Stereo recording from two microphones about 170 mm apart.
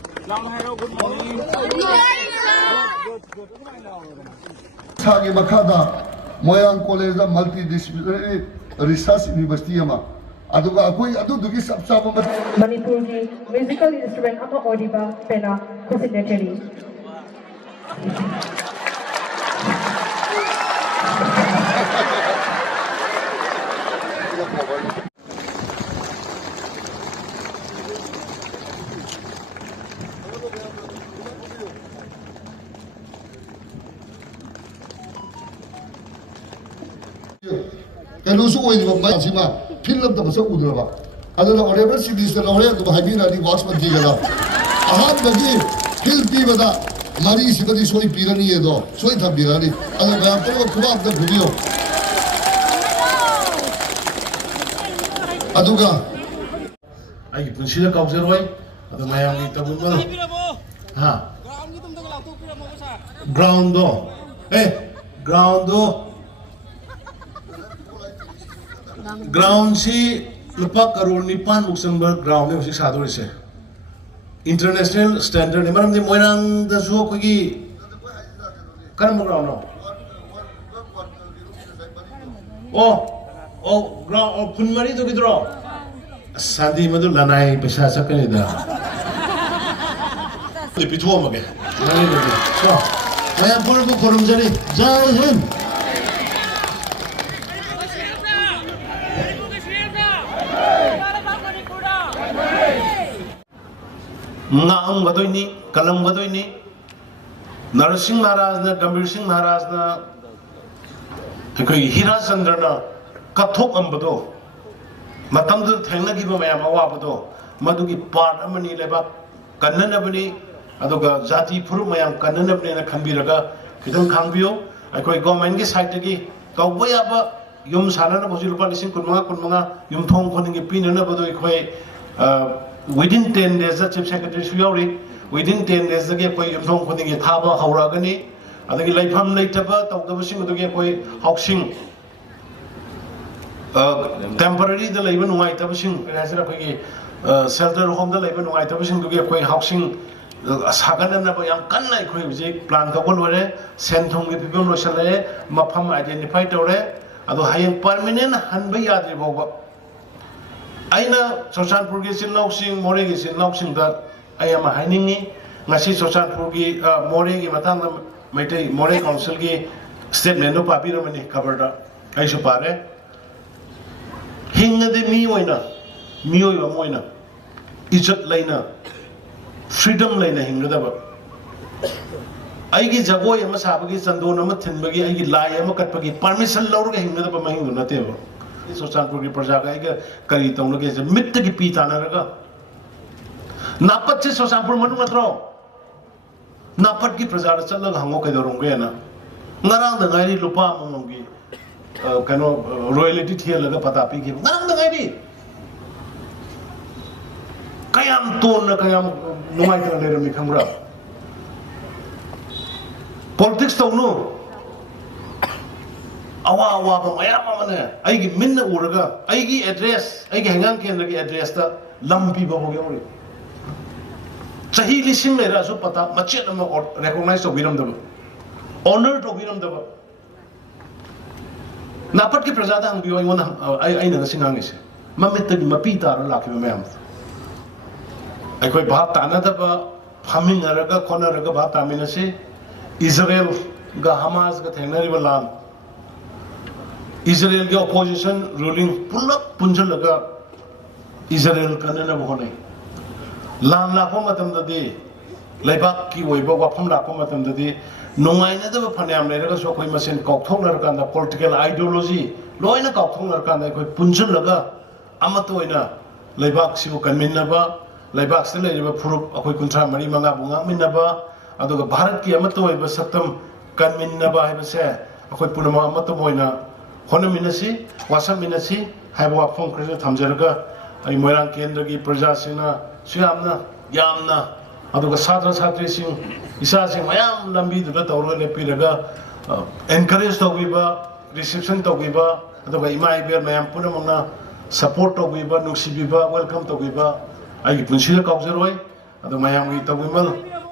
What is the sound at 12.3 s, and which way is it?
A man's voice, centre (ahead or behind).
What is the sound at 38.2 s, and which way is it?
A man's voice, 55° left (ahead or behind).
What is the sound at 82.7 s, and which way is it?
A man's voice, 90° left.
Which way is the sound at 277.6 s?
20° right (ahead or behind).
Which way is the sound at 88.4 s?
25° right (ahead or behind).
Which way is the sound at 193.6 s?
20° right (ahead or behind).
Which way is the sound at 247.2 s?
20° right (ahead or behind).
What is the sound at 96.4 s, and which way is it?
Run, 70° left (ahead or behind).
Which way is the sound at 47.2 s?
55° left (ahead or behind).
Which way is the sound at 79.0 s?
85° left.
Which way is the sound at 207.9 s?
20° right (ahead or behind).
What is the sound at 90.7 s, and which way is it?
A man's voice, 65° left (ahead or behind).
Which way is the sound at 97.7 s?
90° left.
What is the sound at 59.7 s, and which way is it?
A man's voice, 35° left (ahead or behind).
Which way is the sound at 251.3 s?
20° right (ahead or behind).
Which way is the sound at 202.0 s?
20° right (ahead or behind).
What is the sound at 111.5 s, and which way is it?
A man's voice, 20° right (ahead or behind).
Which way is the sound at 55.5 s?
50° left (ahead or behind).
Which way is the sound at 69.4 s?
80° left.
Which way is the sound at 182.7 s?
20° right (ahead or behind).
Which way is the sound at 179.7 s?
20° right (ahead or behind).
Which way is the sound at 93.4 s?
65° left (ahead or behind).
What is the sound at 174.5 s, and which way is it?
A man's voice, 20° right (ahead or behind).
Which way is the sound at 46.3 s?
55° left (ahead or behind).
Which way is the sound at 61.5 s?
30° left (ahead or behind).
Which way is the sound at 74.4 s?
80° left.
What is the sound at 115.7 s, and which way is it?
A man's voice, 20° right (ahead or behind).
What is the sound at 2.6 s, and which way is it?
Speech, 25° right (ahead or behind).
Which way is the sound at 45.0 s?
55° left (ahead or behind).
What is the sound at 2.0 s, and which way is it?
A child's voice, 45° right (ahead or behind).